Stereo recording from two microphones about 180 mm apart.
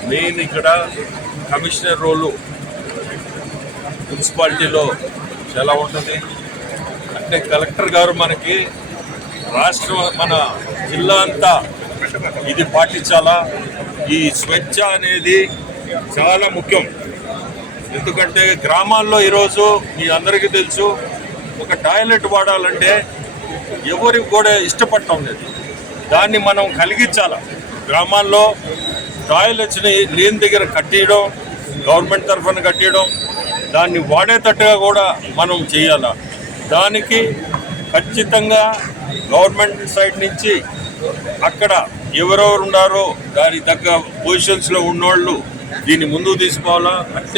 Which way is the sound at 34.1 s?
35° left (ahead or behind).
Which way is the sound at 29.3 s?
35° left (ahead or behind).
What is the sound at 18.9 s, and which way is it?
Speech, 50° left (ahead or behind).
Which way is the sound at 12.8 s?
35° left (ahead or behind).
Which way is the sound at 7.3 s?
35° left (ahead or behind).